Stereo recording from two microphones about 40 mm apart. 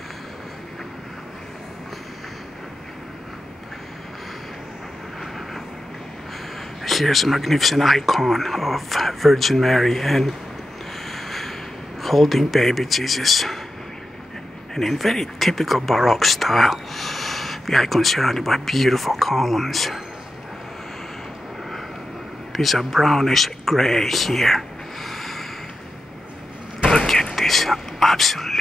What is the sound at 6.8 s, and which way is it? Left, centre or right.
Speech, centre.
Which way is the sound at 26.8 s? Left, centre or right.
Centre.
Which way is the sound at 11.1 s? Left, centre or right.
Centre.